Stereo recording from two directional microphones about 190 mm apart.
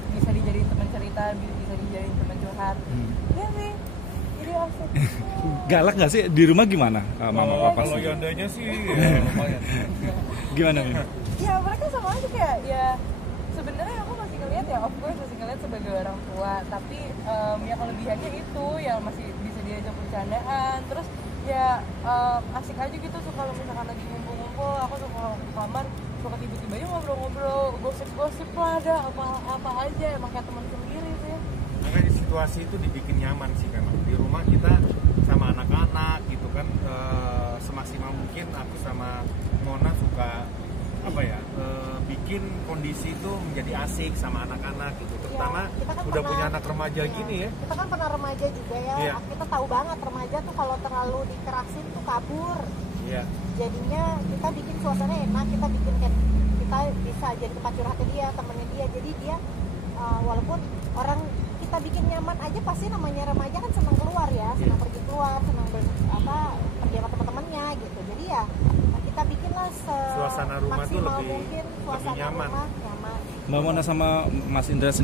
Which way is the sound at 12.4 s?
Centre (ahead or behind).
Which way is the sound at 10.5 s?
50° left (ahead or behind).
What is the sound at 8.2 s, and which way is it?
Speech, 10° right (ahead or behind).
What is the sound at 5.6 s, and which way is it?
A man's voice, 55° left (ahead or behind).